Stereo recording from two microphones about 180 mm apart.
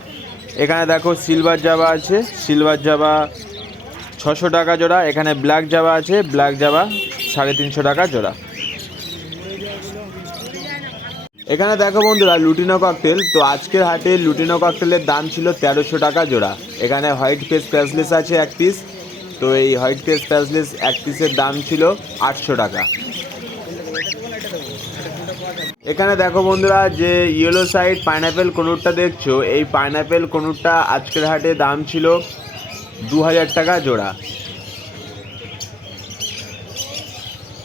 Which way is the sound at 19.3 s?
15° left (ahead or behind).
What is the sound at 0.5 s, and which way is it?
Speech, 10° left (ahead or behind).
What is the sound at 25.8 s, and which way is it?
Speech, 20° left (ahead or behind).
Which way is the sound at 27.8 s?
10° left (ahead or behind).